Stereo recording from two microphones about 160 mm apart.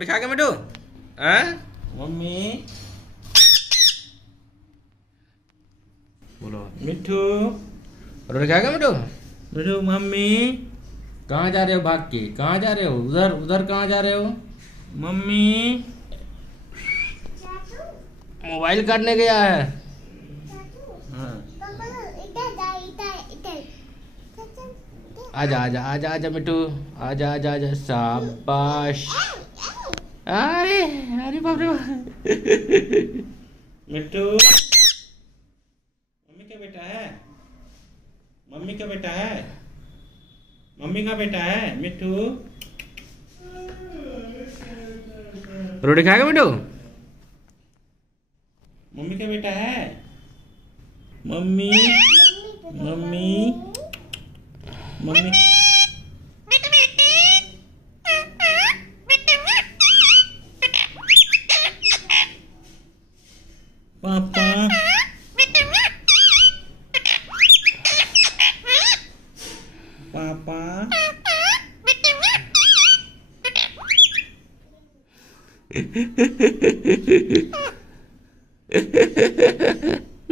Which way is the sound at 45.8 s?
10° right (ahead or behind).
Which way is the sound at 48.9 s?
50° right (ahead or behind).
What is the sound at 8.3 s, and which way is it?
A man's voice, 5° left (ahead or behind).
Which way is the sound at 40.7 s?
40° right (ahead or behind).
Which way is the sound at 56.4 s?
20° right (ahead or behind).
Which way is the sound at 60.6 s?
15° right (ahead or behind).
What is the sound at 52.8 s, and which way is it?
Speech, 40° right (ahead or behind).